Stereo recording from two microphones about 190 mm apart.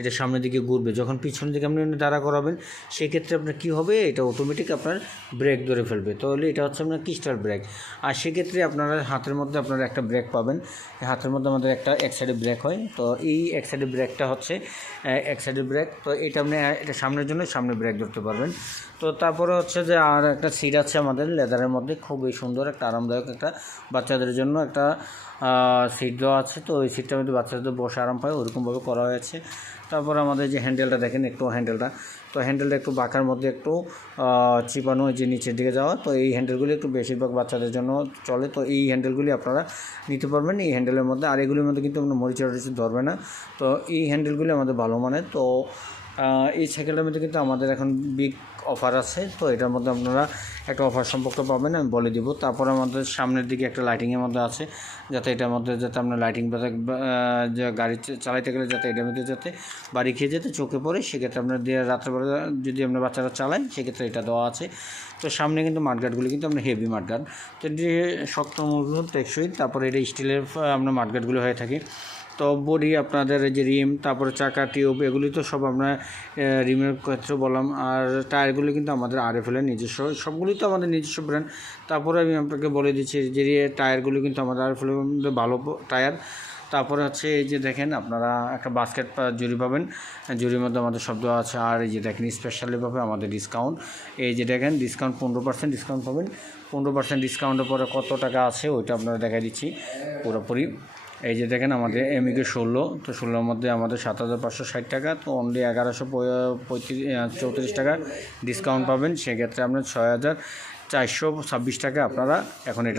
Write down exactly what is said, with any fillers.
এটা সামনের দিকে ঘুরবে। যখন পিছনের দিকে আপনি দাঁড়া করাবেন সেই ক্ষেত্রে আপনার কী হবে, এটা অটোমেটিক আপনার ব্রেক ধরে ফেলবে। তাহলে এটা হচ্ছে আপনার কিস্টার ব্রেক। আর সেক্ষেত্রে আপনারা হাতের মধ্যে আপনারা একটা ব্রেক পাবেন, হাতের মধ্যে আমাদের একটা এক সাইডে ব্রেক হয়। তো এই এক সাইডে ব্রেকটা হচ্ছে এক সাইডে ব্রেক। তো এটা আপনি এটা সামনের জন্য সামনে ব্রেক ধরতে পারবেন। তো তারপরে হচ্ছে যে আর একটা সিট আছে আমাদের লেদারের মধ্যে, খুবই সুন্দর একটা আরামদায়ক একটা বাচ্চাদের জন্য একটা সিট দেওয়া আছে। তো ওই সিটটার মধ্যে বাচ্চাদের বসে আরাম পায় ওরকমভাবে করা হয়েছে। তারপর আমাদের যে হ্যান্ডেলটা দেখেন একটু হ্যান্ডেলটা, তো হ্যান্ডেলটা একটু বাঁকার মধ্যে একটু চিপানো, যে নিচের দিকে যাওয়া। তো এই হ্যান্ডেলগুলি একটু বেশিরভাগ বাচ্চাদের জন্য চলে। তো এই হ্যান্ডেলগুলি আপনারা নিতে পারবেন এই হ্যান্ডেলের মধ্যে। আর এগুলির মধ্যে কিন্তু আপনার মরিচা টরিচা ধরবে না। তো এই হ্যান্ডেলগুলি আমাদের ভালো মানের। তো এই সাইকেলটার মধ্যে কিন্তু আমাদের এখন বিগ অফার আছে। তো এটার মধ্যে আপনারা একটা অফার সম্পর্কে পাবেন, আমি বলে দিব। তারপর আমাদের সামনের দিকে একটা লাইটিংয়ের মধ্যে আছে, যাতে এটার মধ্যে যাতে আপনার লাইটিং যে গাড়ি চালাইতে গেলে যাতে এটার মধ্যে যাতে বাড়ি খেয়ে যেতে চোখে পড়ে, সেক্ষেত্রে আপনার দিয়ে রাত্রেবেলা যদি আপনার বাচ্চারা চালায় সেক্ষেত্রে এটা দেওয়া আছে। তো সামনে কিন্তু মাঠগার্ডগুলি কিন্তু আপনার হেভি মাঠগার্ড, তো এটি শক্ত মজবুত টেকসই। তারপরে এটা স্টিলের আপনার মাঠগার্ডগুলো হয়ে থাকে। তো বডি আপনাদের যে রিম, তারপরে চাকা, টিউব, এগুলি তো সব আপনার রিমের ক্ষেত্রে বললাম। আর টায়ারগুলি কিন্তু আমাদের আরএফএলের নিজস্ব, সবগুলি তো আমাদের নিজস্ব ব্র্যান্ড। তারপরে আমি আপনাকে বলে দিচ্ছি যে টায়ারগুলি কিন্তু আমাদের আরএফএলের মধ্যে ভালো টায়ার। তারপরে হচ্ছে এই যে দেখেন আপনারা একটা বাস্কেট জুড়ি পাবেন, জুড়ির মধ্যে আমাদের শব্দ আছে। আর এই যে দেখেন স্পেশালিভাবে আমাদের ডিসকাউন্ট, এই যে দেখেন ডিসকাউন্ট পনেরো পার্সেন্ট ডিসকাউন্ট পাবেন। পনেরো পার্সেন্ট ডিসকাউন্টের পরে কত টাকা আছে ওইটা আপনারা দেখাই দিচ্ছি পুরোপুরি। এই যে দেখেন আমাদের এমইকে ষোলো, তো ষোলোর মধ্যে আমাদের সাত হাজার পাঁচশো ষাট টাকা, তো অনলি এগারোশো পঁয়ত্রিশ চৌত্রিশ টাকা ডিসকাউন্ট পাবেন। সেক্ষেত্রে আপনার ছয় হাজার চারশো ছাব্বিশ টাকা আপনারা এখন এটা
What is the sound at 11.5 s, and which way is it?
Speech, 30° left (ahead or behind).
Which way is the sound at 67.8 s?
Centre (ahead or behind).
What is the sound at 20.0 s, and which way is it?
Speech, 15° left (ahead or behind).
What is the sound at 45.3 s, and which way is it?
Speech, 15° left (ahead or behind).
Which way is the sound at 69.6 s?
10° left (ahead or behind).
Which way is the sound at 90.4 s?
Centre (ahead or behind).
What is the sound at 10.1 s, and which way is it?
Speech, 20° left (ahead or behind).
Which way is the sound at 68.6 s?
30° left (ahead or behind).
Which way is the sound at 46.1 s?
30° left (ahead or behind).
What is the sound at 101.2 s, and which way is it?
Speech, 5° left (ahead or behind).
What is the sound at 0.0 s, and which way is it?
Speech, centre (ahead or behind).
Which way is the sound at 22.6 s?
15° left (ahead or behind).